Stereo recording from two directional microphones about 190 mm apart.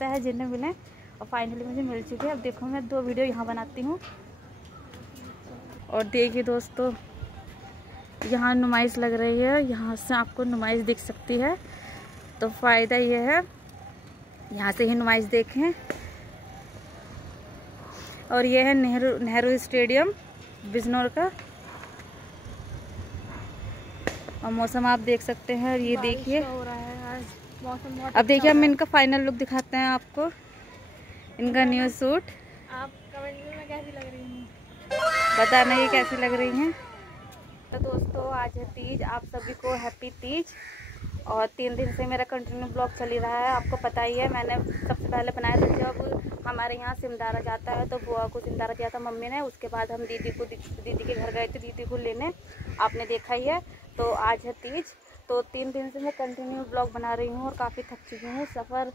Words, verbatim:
है जिन्हें मिले। और फाइनली मुझे मिल चुके हैं। अब देखो मैं दो वीडियो यहाँ बनाती हूँ। और देखिए दोस्तों यहाँ नुमाइश लग रही है, यहाँ से आपको नुमाइश दिख सकती है। तो फ़ायदा ये है यहाँ से ही नुमाइश देखें। और ये है नेहरू नेहरू स्टेडियम बिजनौर का। और मौसम आप देख सकते हैं। और ये देखिए हो रहा है आज मौसम बहुत। अब देखिए हम इनका फाइनल लुक दिखाते हैं आपको, इनका न्यू सूट। आप कमेंट में कैसी लग रही हैं बताना, ये कैसी लग रही हैं। तो दोस्तों आज है तीज, आप सभी को हैप्पी तीज। और तीन दिन से मेरा कंटिन्यू ब्लॉग चल ही रहा है, आपको पता ही है। मैंने सबसे पहले बनाया था जब हमारे यहाँ सिमदारा जाता है, तो बुआ को सिमदारा दिया था मम्मी ने। उसके बाद हम दीदी को दीदी के घर गए थे दीदी को लेने, आपने देखा ही है। तो आज है तीज, तो तीन दिन से मैं कंटिन्यू ब्लॉग बना रही हूँ और काफ़ी थक चुकी हूँ। सफ़र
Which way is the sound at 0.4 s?
5° left (ahead or behind).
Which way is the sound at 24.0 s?
10° left (ahead or behind).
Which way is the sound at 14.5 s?
15° left (ahead or behind).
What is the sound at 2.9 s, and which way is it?
Speech, 5° right (ahead or behind).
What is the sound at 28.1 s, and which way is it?
Speech, 15° left (ahead or behind).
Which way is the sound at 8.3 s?
15° left (ahead or behind).